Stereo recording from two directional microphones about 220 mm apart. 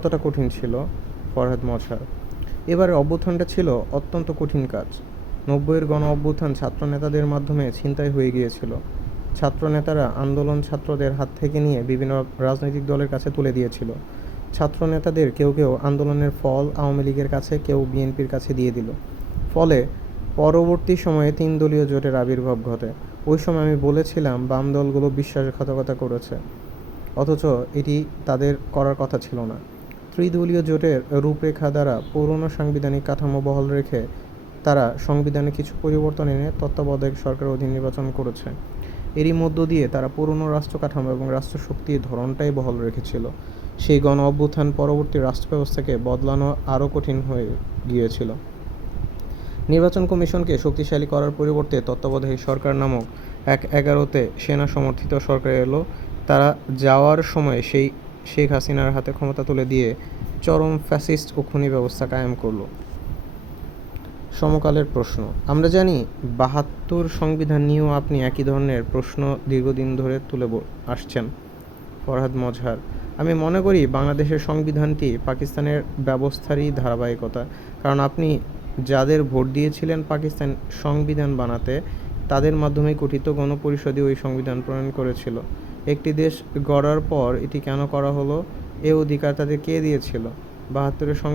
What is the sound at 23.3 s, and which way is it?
Speech, 10° right (ahead or behind).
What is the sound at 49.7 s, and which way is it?
Speech, 15° right (ahead or behind).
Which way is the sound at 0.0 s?
10° right (ahead or behind).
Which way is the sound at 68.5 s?
Centre (ahead or behind).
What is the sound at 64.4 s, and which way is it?
Speech, 15° right (ahead or behind).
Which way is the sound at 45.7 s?
20° right (ahead or behind).